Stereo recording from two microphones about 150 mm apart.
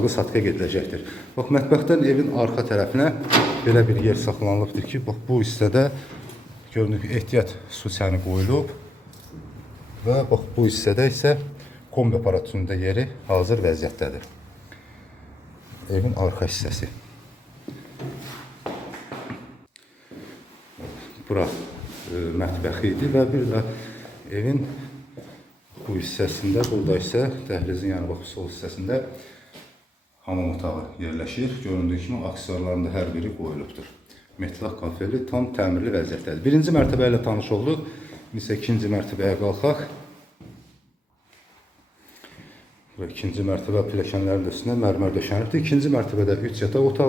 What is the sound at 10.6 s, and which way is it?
A man's voice, 25° left (ahead or behind).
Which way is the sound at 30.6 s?
5° left (ahead or behind).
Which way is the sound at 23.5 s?
10° left (ahead or behind).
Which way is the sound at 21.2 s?
10° left (ahead or behind).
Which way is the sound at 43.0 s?
10° left (ahead or behind).